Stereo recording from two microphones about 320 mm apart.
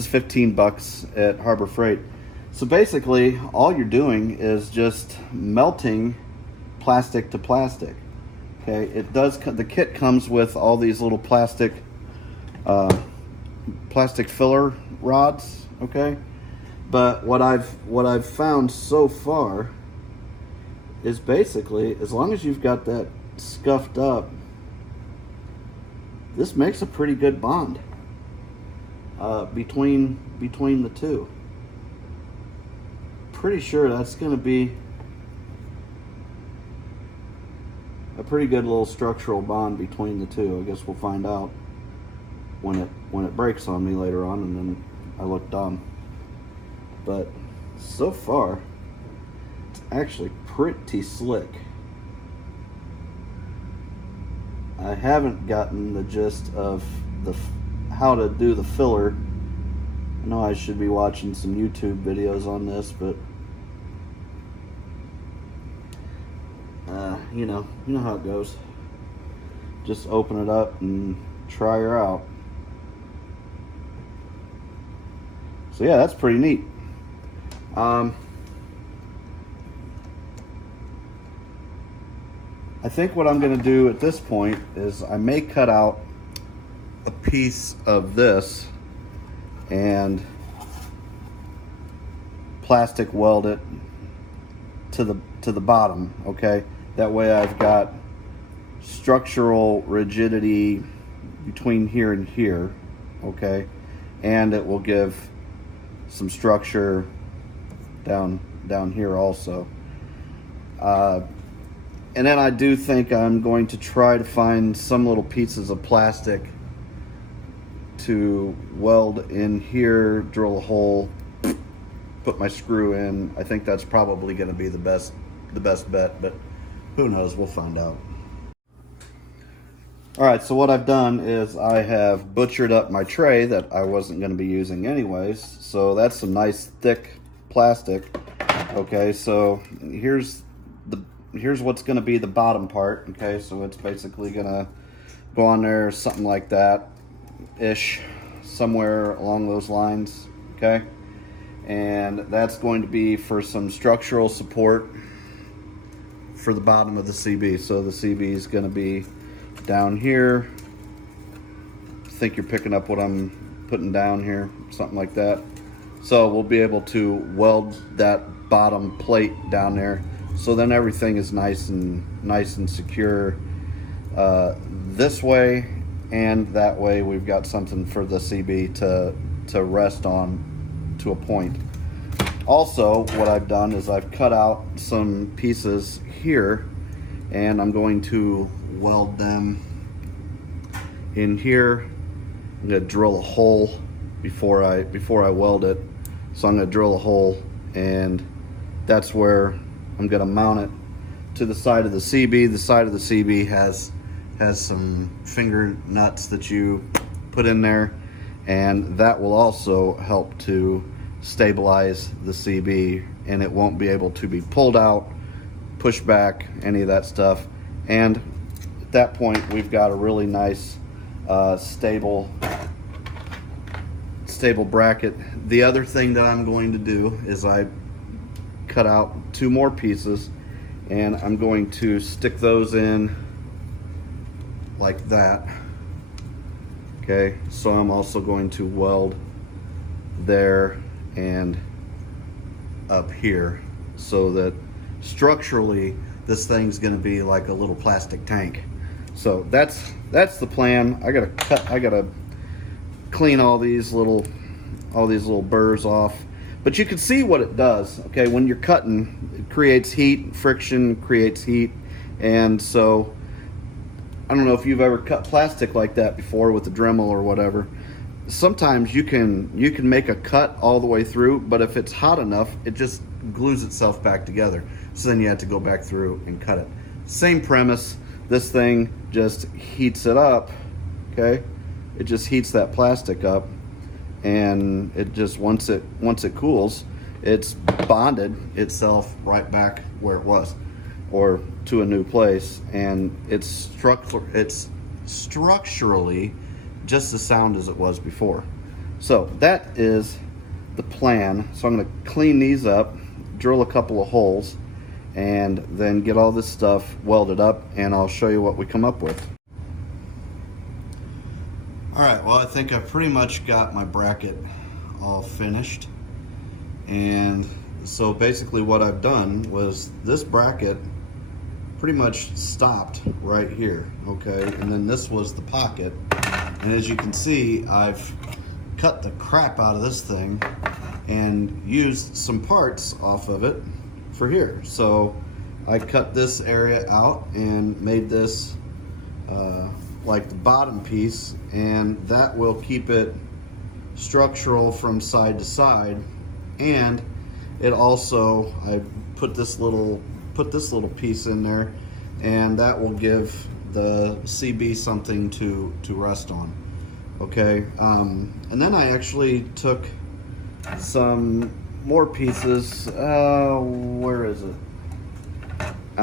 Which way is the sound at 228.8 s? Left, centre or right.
Left.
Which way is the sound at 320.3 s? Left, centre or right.
Left.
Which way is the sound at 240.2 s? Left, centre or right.
Left.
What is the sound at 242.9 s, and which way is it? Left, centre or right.
Speech, left.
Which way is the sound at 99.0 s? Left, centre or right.
Left.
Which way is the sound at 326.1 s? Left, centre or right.
Centre.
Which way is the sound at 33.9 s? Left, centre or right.
Centre.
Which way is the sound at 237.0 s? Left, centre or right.
Left.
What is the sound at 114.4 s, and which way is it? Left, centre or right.
Speech, left.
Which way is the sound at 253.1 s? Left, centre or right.
Left.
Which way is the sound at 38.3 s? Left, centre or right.
Centre.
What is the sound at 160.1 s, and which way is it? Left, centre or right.
Speech, left.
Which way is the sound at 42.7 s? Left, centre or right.
Centre.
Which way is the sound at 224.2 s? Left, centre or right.
Left.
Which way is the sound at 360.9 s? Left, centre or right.
Left.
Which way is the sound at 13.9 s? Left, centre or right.
Left.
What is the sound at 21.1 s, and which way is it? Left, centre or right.
Speech, centre.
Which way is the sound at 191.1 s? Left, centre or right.
Left.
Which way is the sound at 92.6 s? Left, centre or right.
Left.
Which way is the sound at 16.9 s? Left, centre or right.
Centre.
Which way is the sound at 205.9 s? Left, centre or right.
Left.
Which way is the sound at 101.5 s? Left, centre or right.
Left.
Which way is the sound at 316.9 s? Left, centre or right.
Left.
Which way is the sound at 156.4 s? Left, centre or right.
Left.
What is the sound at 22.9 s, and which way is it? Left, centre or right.
Speech, centre.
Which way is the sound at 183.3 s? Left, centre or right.
Left.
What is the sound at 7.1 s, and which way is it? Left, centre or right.
Speech, centre.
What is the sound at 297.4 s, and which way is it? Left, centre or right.
Speech, left.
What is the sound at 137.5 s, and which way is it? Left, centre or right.
Speech, left.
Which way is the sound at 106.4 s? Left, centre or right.
Left.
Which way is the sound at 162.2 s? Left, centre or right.
Left.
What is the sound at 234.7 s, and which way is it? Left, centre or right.
Speech, left.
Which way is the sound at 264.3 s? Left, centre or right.
Left.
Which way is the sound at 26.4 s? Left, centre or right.
Centre.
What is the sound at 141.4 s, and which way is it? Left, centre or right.
Speech, left.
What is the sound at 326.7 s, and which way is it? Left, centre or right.
Speech, left.